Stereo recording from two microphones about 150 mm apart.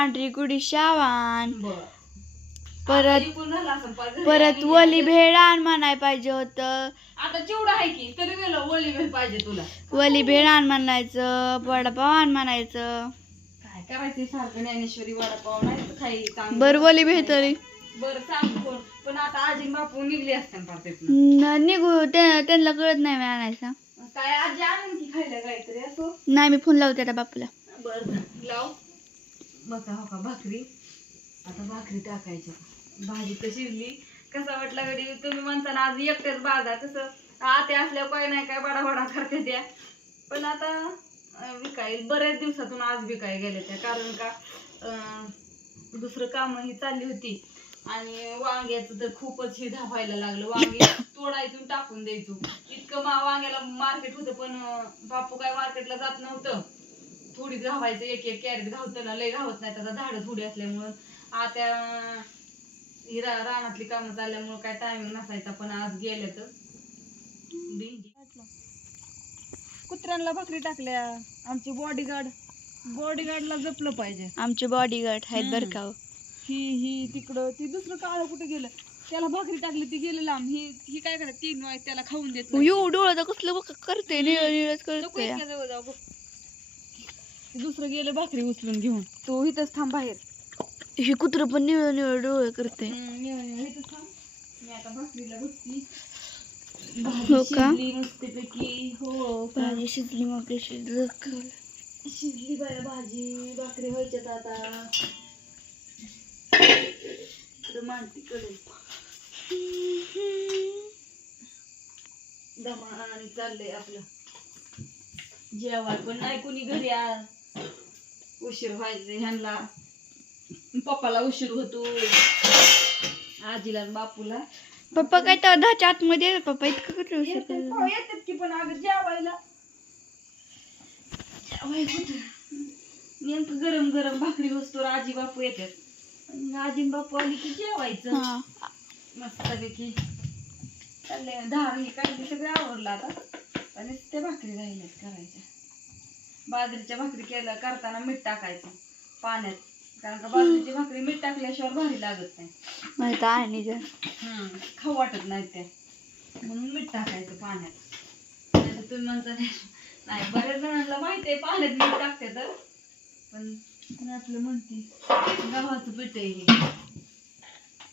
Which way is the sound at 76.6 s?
40° right (ahead or behind).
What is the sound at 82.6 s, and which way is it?
Speech, 5° left (ahead or behind).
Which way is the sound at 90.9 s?
Centre (ahead or behind).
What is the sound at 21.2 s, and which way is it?
Speech, 15° right (ahead or behind).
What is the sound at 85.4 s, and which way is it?
Speech, 40° right (ahead or behind).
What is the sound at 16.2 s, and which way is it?
Speech, 5° right (ahead or behind).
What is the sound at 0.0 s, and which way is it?
Speech, 5° right (ahead or behind).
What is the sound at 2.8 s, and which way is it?
Speech, 5° left (ahead or behind).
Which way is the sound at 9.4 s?
Centre (ahead or behind).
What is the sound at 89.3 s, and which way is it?
Cricket, 25° right (ahead or behind).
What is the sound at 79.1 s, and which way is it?
Speech, 30° right (ahead or behind).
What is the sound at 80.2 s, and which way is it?
Speech, 90° right.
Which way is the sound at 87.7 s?
40° right (ahead or behind).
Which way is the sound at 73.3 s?
55° right (ahead or behind).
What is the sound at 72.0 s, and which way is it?
Cricket, 15° right (ahead or behind).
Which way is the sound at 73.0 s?
40° right (ahead or behind).